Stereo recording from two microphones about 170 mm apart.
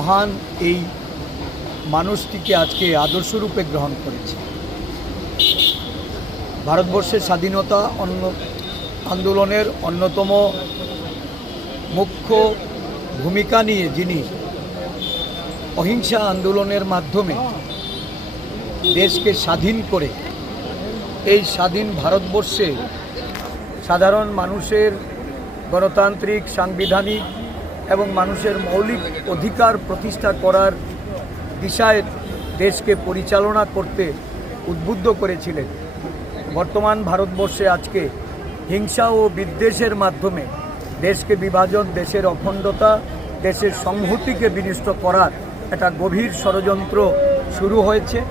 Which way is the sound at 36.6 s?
5° right (ahead or behind).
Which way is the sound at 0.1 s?
15° right (ahead or behind).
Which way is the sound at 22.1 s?
10° right (ahead or behind).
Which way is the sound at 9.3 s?
15° right (ahead or behind).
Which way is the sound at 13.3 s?
20° right (ahead or behind).